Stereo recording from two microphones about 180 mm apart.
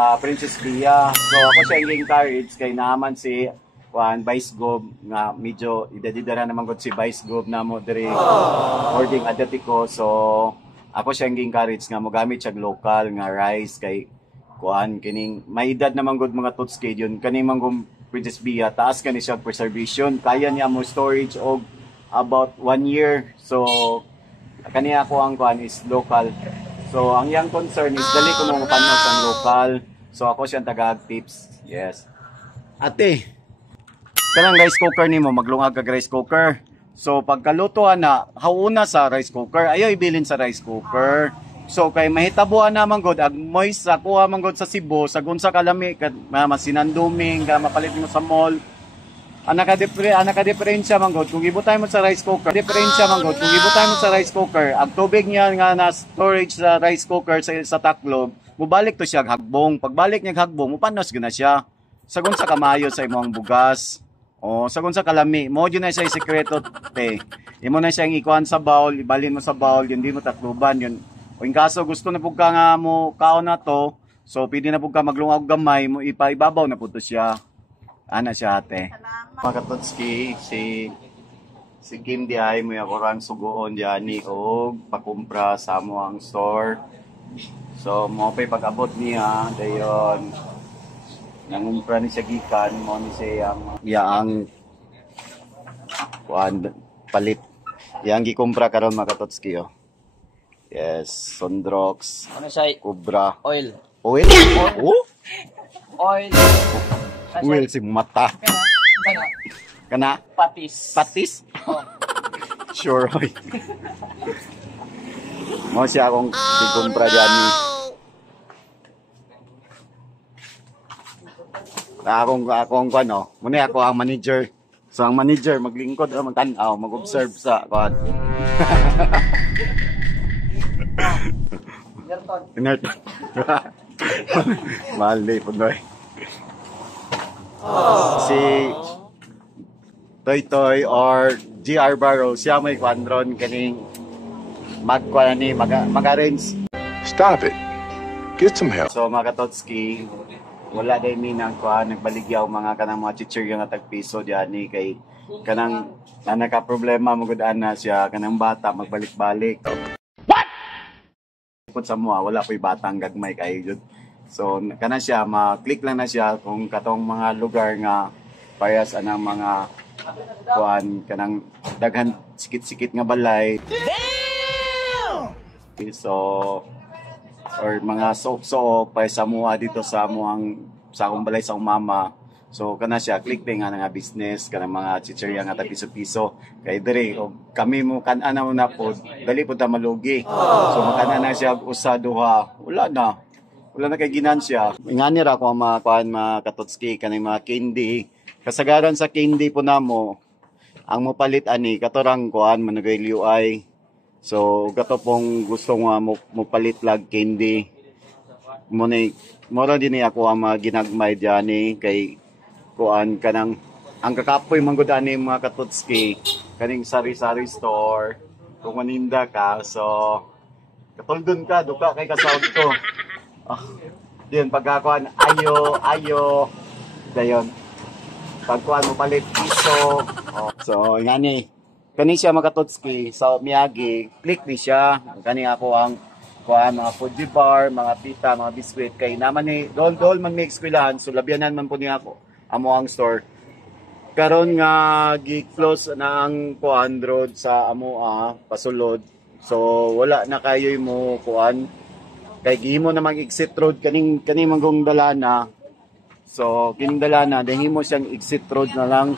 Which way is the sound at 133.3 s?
5° right (ahead or behind).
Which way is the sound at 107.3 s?
Centre (ahead or behind).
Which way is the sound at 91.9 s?
Centre (ahead or behind).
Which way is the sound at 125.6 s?
5° left (ahead or behind).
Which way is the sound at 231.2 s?
30° left (ahead or behind).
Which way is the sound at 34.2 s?
Centre (ahead or behind).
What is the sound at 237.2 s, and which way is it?
Speech, 10° right (ahead or behind).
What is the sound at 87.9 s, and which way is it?
A man's voice, 5° left (ahead or behind).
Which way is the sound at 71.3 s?
10° left (ahead or behind).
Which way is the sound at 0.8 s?
Centre (ahead or behind).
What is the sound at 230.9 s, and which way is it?
A man's voice, 50° left (ahead or behind).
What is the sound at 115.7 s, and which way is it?
Speech, 15° right (ahead or behind).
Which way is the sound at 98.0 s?
Centre (ahead or behind).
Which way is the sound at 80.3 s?
Centre (ahead or behind).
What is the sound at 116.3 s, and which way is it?
Speech, centre (ahead or behind).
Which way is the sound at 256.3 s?
10° left (ahead or behind).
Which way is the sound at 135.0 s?
10° right (ahead or behind).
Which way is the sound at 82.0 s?
5° left (ahead or behind).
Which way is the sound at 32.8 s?
65° left (ahead or behind).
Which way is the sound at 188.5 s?
5° right (ahead or behind).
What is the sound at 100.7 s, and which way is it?
Speech, 5° left (ahead or behind).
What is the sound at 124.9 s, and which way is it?
Speech, 15° right (ahead or behind).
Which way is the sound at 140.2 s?
Centre (ahead or behind).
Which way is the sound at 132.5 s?
5° right (ahead or behind).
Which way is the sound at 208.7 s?
5° right (ahead or behind).